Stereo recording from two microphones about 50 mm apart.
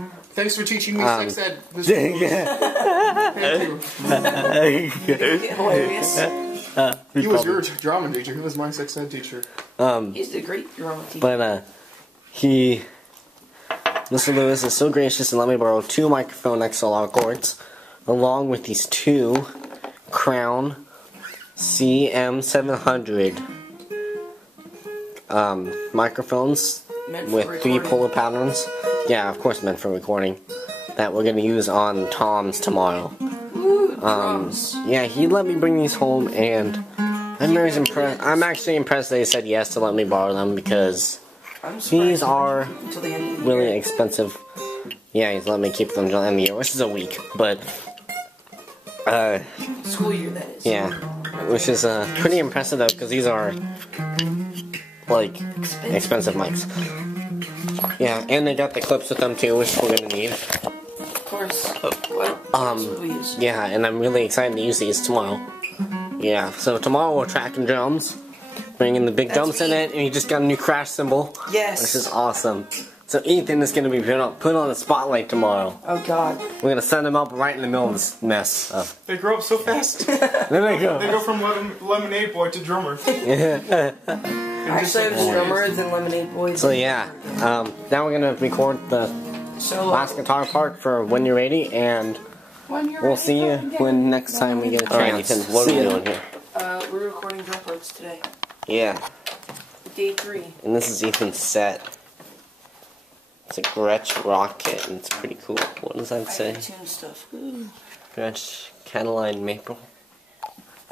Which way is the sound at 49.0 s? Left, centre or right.
Left.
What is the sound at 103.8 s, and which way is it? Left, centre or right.
Speech, centre.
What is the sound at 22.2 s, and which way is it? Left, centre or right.
Speech, centre.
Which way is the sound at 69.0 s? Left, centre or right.
Centre.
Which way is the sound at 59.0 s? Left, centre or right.
Centre.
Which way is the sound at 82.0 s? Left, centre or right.
Centre.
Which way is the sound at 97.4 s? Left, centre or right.
Centre.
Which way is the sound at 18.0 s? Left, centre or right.
Left.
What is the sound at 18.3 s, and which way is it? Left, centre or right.
Speech, centre.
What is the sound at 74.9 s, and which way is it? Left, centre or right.
Speech, left.